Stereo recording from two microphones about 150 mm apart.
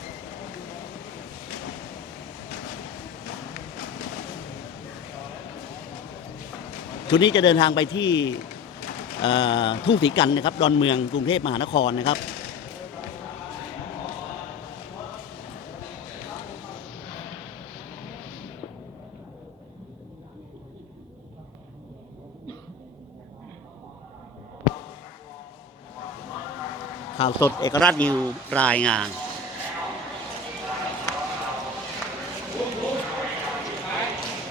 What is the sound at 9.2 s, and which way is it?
Speech, 35° left (ahead or behind).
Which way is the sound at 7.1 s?
30° left (ahead or behind).